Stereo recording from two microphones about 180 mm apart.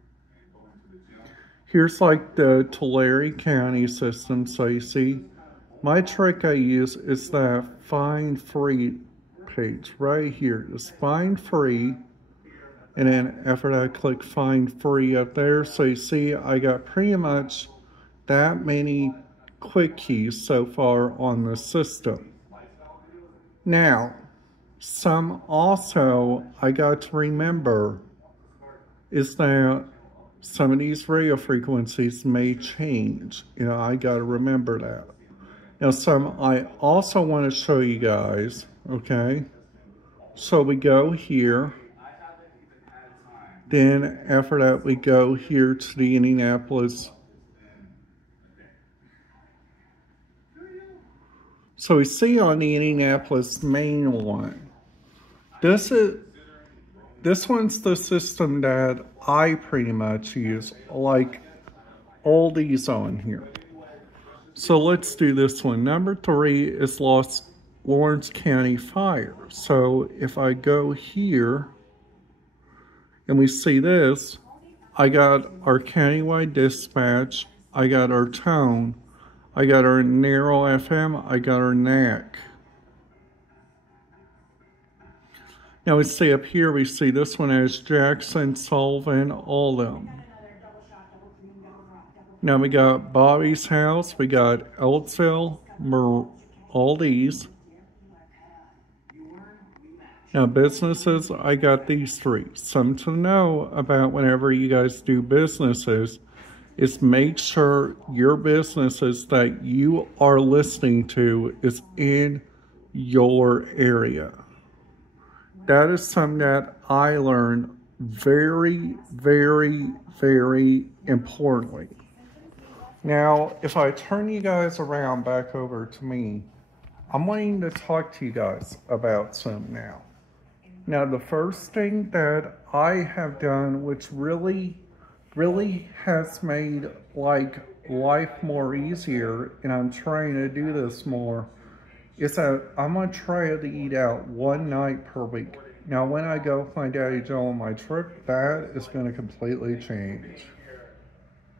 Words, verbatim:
Here's like the Tulare County system. So you see, my trick I use is that find free page right here. Just find free. And then after that, I click find free up there. So you see, I got pretty much that many quick keys so far on the system. Now, some also I got to remember is that some of these radio frequencies may change. You know, I got to remember that. Now, some I also want to show you guys, okay? So we go here. Then after that, we go here to the Indianapolis. So we see on the Indianapolis main one, this is, this one's the system that I pretty much use, like all these on here. So let's do this one. Number three is Los Lawrence County Fire. So if I go here and we see this, I got our countywide dispatch, I got our tone, I got our narrow F M, I got our N A C. Now we see up here, we see this one as Jackson, Sullivan, all them. Now we got Bobby's House, we got Ellettsville, Mer all these. Now businesses, I got these three. Something to know about whenever you guys do businesses is make sure your businesses that you are listening to is in your area. That is something that I learned very, very, very importantly. Now, if I turn you guys around back over to me, I'm wanting to talk to you guys about something now. Now, the first thing that I have done, which really, really has made like life more easier, and I'm trying to do this more, is that I'm going to try to eat out one night per week. Now, when I go with my Daddy Joe on my trip, that is going to completely change.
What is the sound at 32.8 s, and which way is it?
Speech, 45° right (ahead or behind).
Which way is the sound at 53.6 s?
30° right (ahead or behind).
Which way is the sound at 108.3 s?
35° right (ahead or behind).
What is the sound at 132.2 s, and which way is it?
A man's voice, 20° right (ahead or behind).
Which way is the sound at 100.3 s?
35° right (ahead or behind).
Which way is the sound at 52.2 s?
35° right (ahead or behind).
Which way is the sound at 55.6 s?
5° left (ahead or behind).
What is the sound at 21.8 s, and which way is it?
Speech, 35° right (ahead or behind).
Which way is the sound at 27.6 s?
45° right (ahead or behind).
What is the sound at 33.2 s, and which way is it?
Speech, 30° right (ahead or behind).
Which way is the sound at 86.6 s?
35° right (ahead or behind).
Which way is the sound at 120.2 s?
20° right (ahead or behind).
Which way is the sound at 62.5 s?
5° right (ahead or behind).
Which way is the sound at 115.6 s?
30° right (ahead or behind).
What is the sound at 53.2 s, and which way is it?
Speech, 50° right (ahead or behind).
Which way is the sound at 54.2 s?
5° right (ahead or behind).